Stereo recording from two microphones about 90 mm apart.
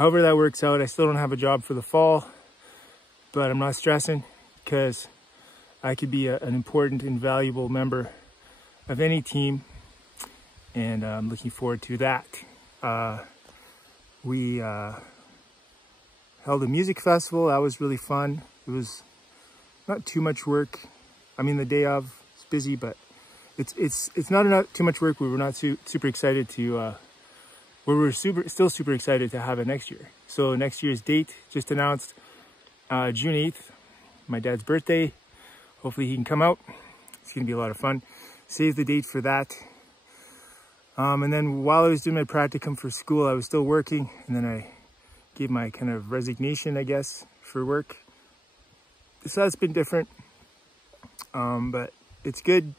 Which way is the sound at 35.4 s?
20° left (ahead or behind).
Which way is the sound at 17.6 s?
35° left (ahead or behind).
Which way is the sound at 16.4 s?
40° left (ahead or behind).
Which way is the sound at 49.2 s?
30° left (ahead or behind).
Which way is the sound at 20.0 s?
45° left (ahead or behind).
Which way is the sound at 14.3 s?
35° left (ahead or behind).